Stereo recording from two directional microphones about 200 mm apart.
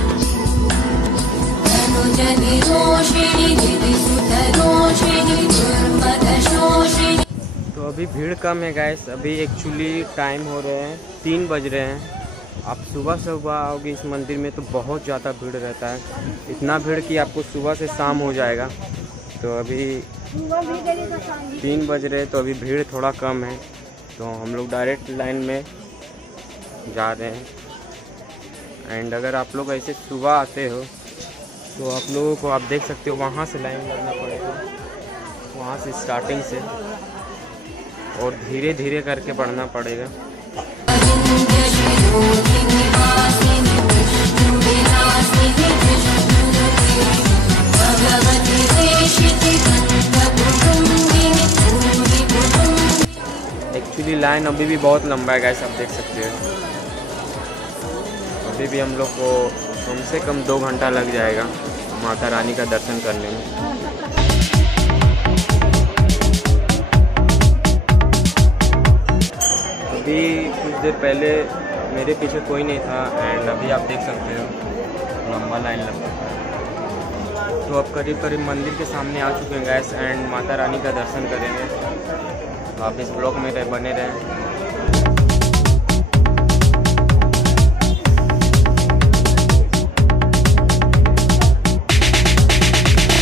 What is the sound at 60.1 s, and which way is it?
Speech, centre (ahead or behind).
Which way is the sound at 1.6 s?
Centre (ahead or behind).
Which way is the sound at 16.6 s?
10° right (ahead or behind).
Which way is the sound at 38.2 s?
5° right (ahead or behind).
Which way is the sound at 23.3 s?
5° right (ahead or behind).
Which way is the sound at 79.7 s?
5° right (ahead or behind).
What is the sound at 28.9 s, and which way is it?
Speech, 10° right (ahead or behind).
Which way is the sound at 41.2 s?
Centre (ahead or behind).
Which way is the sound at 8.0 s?
5° right (ahead or behind).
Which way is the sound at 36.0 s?
5° left (ahead or behind).